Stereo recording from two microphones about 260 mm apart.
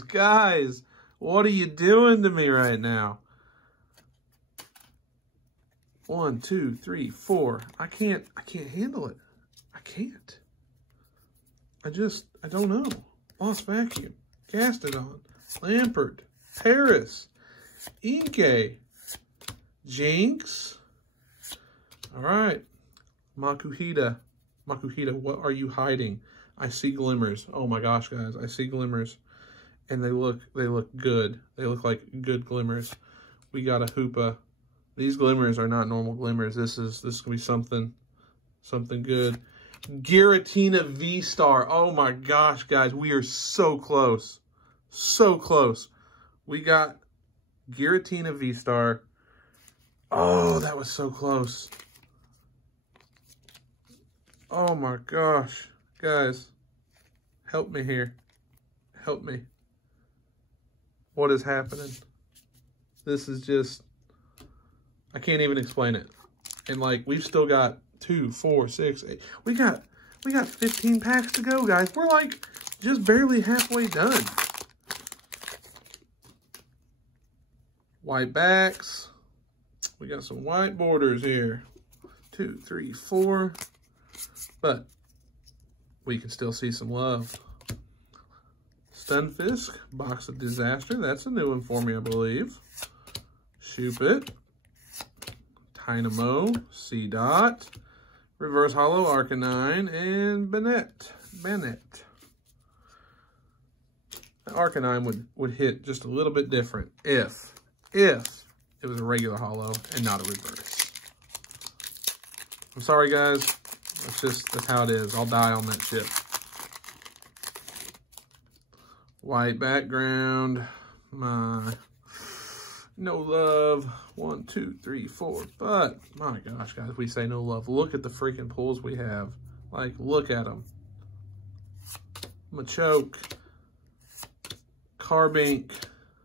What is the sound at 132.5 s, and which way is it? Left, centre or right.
Speech, right.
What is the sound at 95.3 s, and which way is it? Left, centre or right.
Computer keyboard, centre.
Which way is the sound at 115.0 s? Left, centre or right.
Centre.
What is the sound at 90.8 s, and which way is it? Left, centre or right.
Speech, centre.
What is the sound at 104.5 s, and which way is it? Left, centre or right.
Speech, centre.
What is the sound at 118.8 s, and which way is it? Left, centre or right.
Speech, centre.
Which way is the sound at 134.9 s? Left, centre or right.
Right.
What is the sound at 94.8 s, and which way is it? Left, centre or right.
Scissors, centre.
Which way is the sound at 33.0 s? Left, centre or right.
Right.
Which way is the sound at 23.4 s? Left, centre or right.
Centre.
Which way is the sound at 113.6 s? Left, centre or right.
Centre.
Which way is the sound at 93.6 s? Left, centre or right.
Right.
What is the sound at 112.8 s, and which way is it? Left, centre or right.
Speech, centre.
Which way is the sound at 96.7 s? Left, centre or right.
Centre.